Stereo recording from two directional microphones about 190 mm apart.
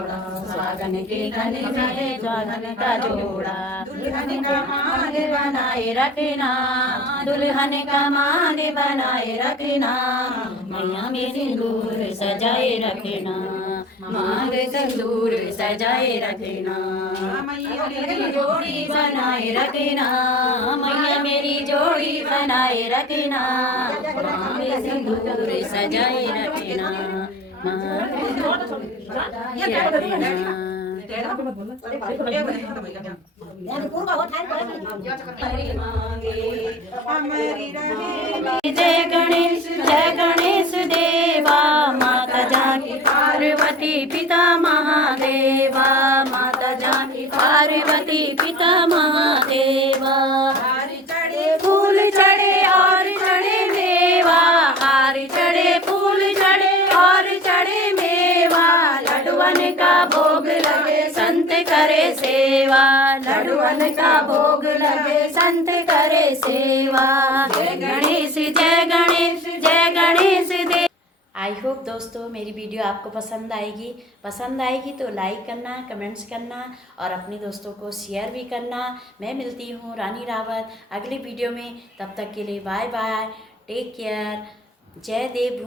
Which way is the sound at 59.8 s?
5° left (ahead or behind).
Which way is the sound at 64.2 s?
15° right (ahead or behind).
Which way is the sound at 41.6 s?
5° right (ahead or behind).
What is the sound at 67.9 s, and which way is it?
A woman's voice, 5° right (ahead or behind).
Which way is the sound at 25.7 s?
60° left (ahead or behind).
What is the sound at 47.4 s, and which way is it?
Music, 20° right (ahead or behind).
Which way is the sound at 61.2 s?
Centre (ahead or behind).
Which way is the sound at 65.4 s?
15° right (ahead or behind).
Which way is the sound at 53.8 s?
10° right (ahead or behind).